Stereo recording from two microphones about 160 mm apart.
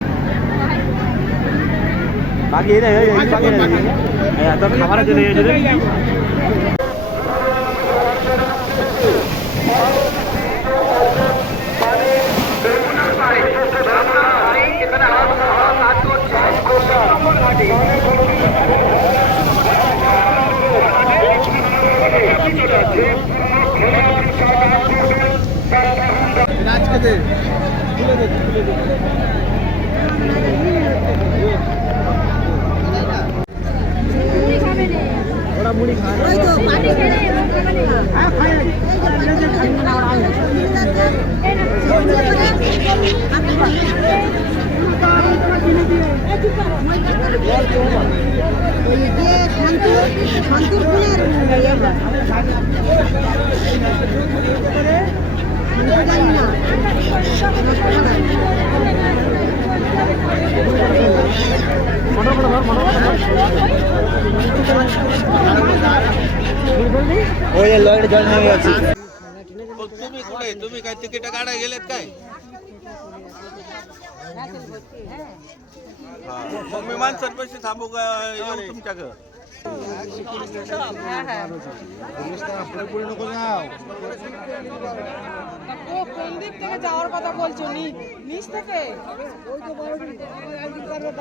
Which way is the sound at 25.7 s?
65° left (ahead or behind).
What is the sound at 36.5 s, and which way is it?
Speech, 90° right.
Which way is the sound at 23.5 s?
75° left (ahead or behind).